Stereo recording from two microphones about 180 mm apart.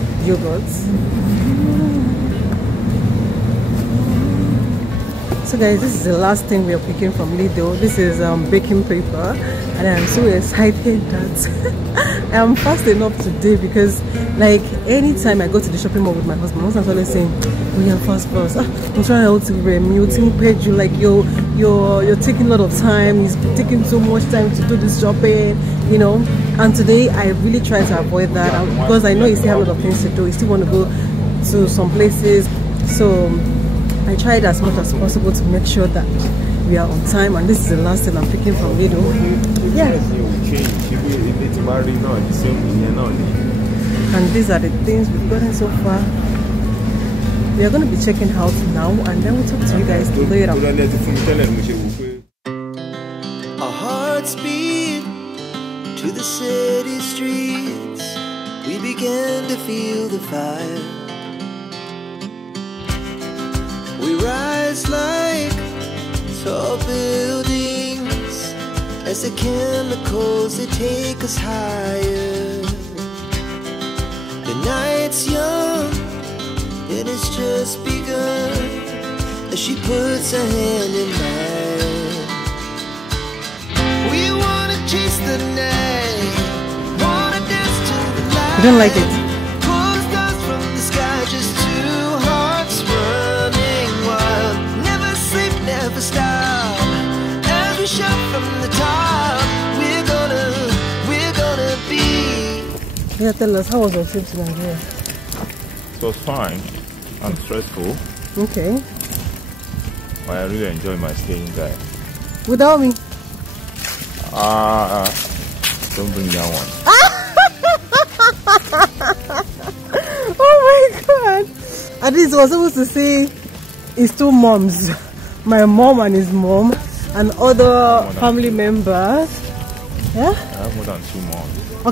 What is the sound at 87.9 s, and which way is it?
Music, centre (ahead or behind).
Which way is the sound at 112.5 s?
20° right (ahead or behind).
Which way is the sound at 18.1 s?
20° right (ahead or behind).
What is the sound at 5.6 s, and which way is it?
Speech, 15° right (ahead or behind).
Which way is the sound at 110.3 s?
Centre (ahead or behind).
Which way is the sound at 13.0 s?
15° right (ahead or behind).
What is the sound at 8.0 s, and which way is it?
Speech, 10° right (ahead or behind).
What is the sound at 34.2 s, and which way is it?
Speech, 15° right (ahead or behind).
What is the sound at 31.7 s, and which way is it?
Speech, 10° right (ahead or behind).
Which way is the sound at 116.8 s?
20° right (ahead or behind).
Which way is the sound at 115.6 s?
10° left (ahead or behind).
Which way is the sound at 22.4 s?
15° right (ahead or behind).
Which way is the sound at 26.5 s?
15° right (ahead or behind).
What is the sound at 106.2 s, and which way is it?
Speech, 5° left (ahead or behind).